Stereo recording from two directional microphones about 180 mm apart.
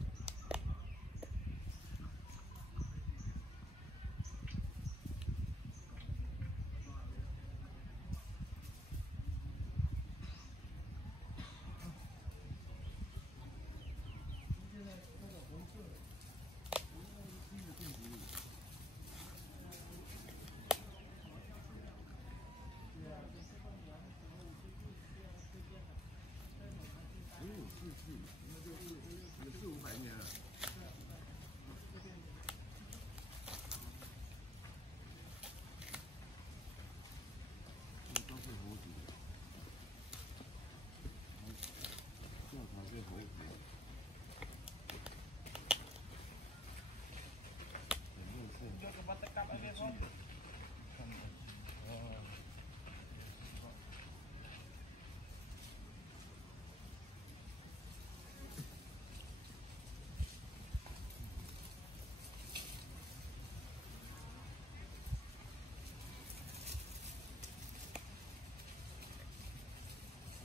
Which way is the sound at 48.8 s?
50° left (ahead or behind).